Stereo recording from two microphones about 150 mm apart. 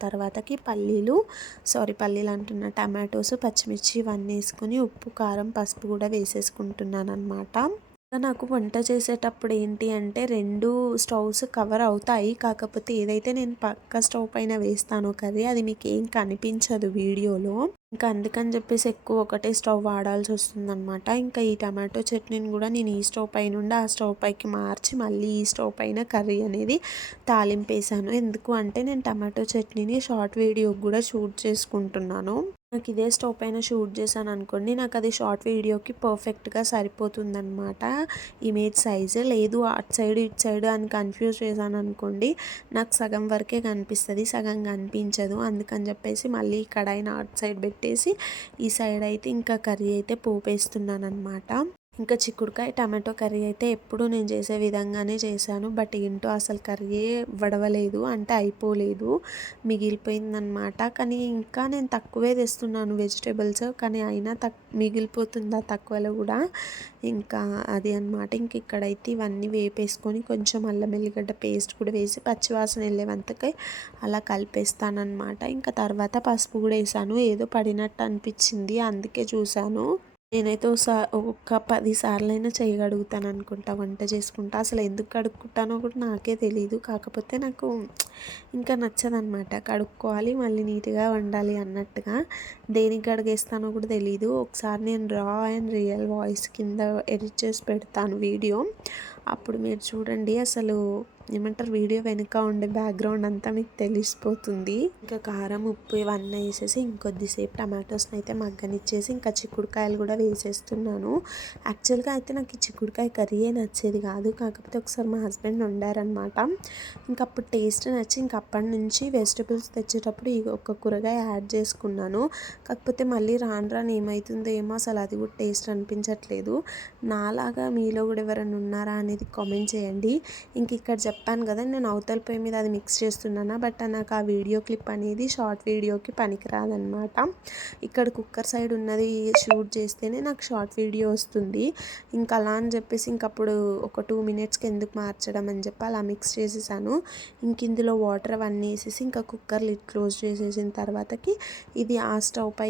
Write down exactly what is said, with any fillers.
తర్వాతకి పల్లీలు సారీ పల్లీలు అంటున్నా టమాటోస్ పచ్చిమిర్చి ఇవన్నీ వేసుకొని ఉప్పు కారం పసుపు కూడా వేసేసుకుంటున్నాను అనమాట. నాకు వంట చేసేటప్పుడు ఏంటి అంటే రెండు స్టవ్స్ కవర్ అవుతాయి, కాకపోతే ఏదైతే నేను పక్క స్టవ్ పైన వేస్తానో కర్రీ అది మీకు ఏం కనిపించదు వీడియోలో, ఇంకా అందుకని చెప్పేసి ఎక్కువ ఒకటే స్టవ్ వాడాల్సి వస్తుంది అనమాట. ఇంకా ఈ టమాటో చట్నీని కూడా నేను ఈ స్టవ్ పై నుండి ఆ స్టవ్ పైకి మార్చి మళ్ళీ ఈ స్టవ్ పైన కర్రీ అనేది తాలింపేసాను. ఎందుకు అంటే నేను టమాటో చట్నీని షార్ట్ వీడియో కూడా షూట్ చేసుకుంటున్నాను. నాకు ఇదే స్టవ్ పైన షూట్ చేశాను అనుకోండి, నాకు అది షార్ట్ వీడియోకి పర్ఫెక్ట్గా సరిపోతుందన్నమాట ఇమేజ్ సైజు. లేదు అటు సైడ్ ఇటు సైడ్ అని కన్ఫ్యూజ్ చేశాను అనుకోండి, నాకు సగం వరకే కనిపిస్తుంది, సగం కనిపించదు. అందుకని చెప్పేసి మళ్ళీ కడాయిని అటు సైడ్ పెట్టేసి ఈ సైడ్ అయితే ఇంకా కర్రీ అయితే పోపేస్తున్నాను అనమాట. ఇంకా చిక్కుడుకాయ టమాటో కర్రీ అయితే ఎప్పుడు నేను చేసే విధంగానే చేశాను, బట్ ఏంటో అసలు కర్రీ వడవలేదు, అంటే అయిపోలేదు, మిగిలిపోయిందనమాట. కానీ ఇంకా నేను తక్కువే తెస్తున్నాను వెజిటేబుల్స్, కానీ అయినా తక్ మిగిలిపోతుంది ఆ తక్కువలో కూడా. ఇంకా అది అనమాట. ఇంక ఇక్కడైతే ఇవన్నీ వేపేసుకొని కొంచెం అల్లం ఎల్లిగడ్డ పేస్ట్ కూడా వేసి పచ్చివాసన వెళ్ళేవంతకై అలా కలిపేస్తానమాట. ఇంకా తర్వాత పసుపు కూడా వేసాను, ఏదో పడినట్టు అనిపించింది అందుకే చూశాను. నేనైతే ఒకసారి ఒక పది సార్లు అయినా చేయగలుగుతాను అనుకుంటా వంట చేసుకుంటా, అసలు ఎందుకు కడుక్కుంటానో కూడా నాకే తెలీదు. కాకపోతే నాకు ఇంకా నచ్చదనమాట, కడుక్కోవాలి మళ్ళీ నీట్గా వండాలి అన్నట్టుగా. దేనికి కడిగేస్తానో కూడా తెలీదు. ఒకసారి నేను రా అండ్ రియల్ వాయిస్ కింద ఎడిట్ చేసి పెడతాను వీడియో, అప్పుడు మీరు చూడండి, అసలు ఏమంటారు వీడియో వెనుక ఉండే బ్యాక్గ్రౌండ్ అంతా మీకు తెలిసిపోతుంది. ఇంకా కారం ఉప్పు ఇవన్నీ వేసేసి ఇంకొద్దిసేపు టమాటోస్ని అయితే మగ్గనిచ్చేసి ఇంకా చిక్కుడుకాయలు కూడా వేసేస్తున్నాను. యాక్చువల్గా అయితే నాకు ఈ చిక్కుడుకాయ కర్రీయే నచ్చేది కాదు, కాకపోతే ఒకసారి మా హస్బెండ్ వండారనమాట. ఇంకా అప్పుడు టేస్ట్ నచ్చి ఇంక అప్పటి నుంచి వెజిటబుల్స్ తెచ్చేటప్పుడు ఈ ఒక్క కూరగాయ యాడ్ చేసుకున్నాను. కాకపోతే మళ్ళీ రాను రాను ఏమవుతుందో ఏమో అసలు అది కూడా టేస్ట్ అనిపించట్లేదు. నాలాగా మీలో కూడా ఎవరైనా ఉన్నారా అనేది కామెంట్ చేయండి. ఇంక ఇక్కడ చెప్పాను కదా నేను అవతల పొయ్యి మీద అది మిక్స్ చేస్తున్నాను, బట్ నాకు ఆ వీడియో క్లిప్ అనేది షార్ట్ వీడియోకి పనికిరాదనమాట. ఇక్కడ కుక్కర్ సైడ్ ఉన్నది షూట్ చేస్తేనే నాకు షార్ట్ వీడియో వస్తుంది. ఇంకా అలా అని చెప్పేసి ఇంకప్పుడు ఒక టూ మినిట్స్కి ఎందుకు మార్చడం అని చెప్పి అలా మిక్స్ చేసేసాను. ఇంక ఇందులో వాటర్ అవన్నీ వేసేసి ఇంకా కుక్కర్ లిడ్ క్లోజ్ చేసేసిన తర్వాతకి ఇది ఆ స్టవ్ పై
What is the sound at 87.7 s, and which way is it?
Speech, 15° right (ahead or behind).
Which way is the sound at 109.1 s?
25° right (ahead or behind).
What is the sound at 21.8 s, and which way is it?
Speech, 25° right (ahead or behind).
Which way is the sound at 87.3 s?
30° right (ahead or behind).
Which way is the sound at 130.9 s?
20° right (ahead or behind).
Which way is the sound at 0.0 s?
35° right (ahead or behind).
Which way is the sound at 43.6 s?
25° right (ahead or behind).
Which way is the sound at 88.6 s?
25° right (ahead or behind).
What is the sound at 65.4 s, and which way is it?
A woman's voice, 25° right (ahead or behind).